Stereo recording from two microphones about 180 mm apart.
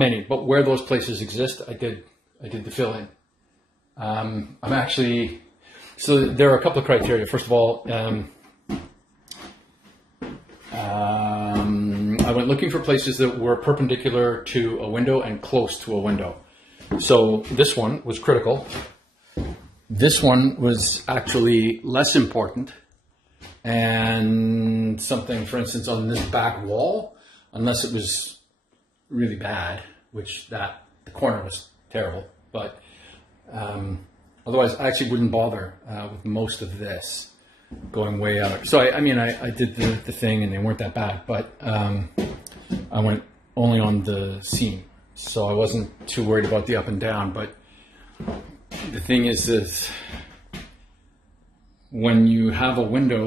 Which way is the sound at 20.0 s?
20° right (ahead or behind).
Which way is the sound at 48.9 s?
10° right (ahead or behind).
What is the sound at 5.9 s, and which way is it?
Speech, 15° right (ahead or behind).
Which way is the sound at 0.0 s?
5° right (ahead or behind).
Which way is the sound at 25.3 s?
5° right (ahead or behind).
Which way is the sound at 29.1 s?
10° right (ahead or behind).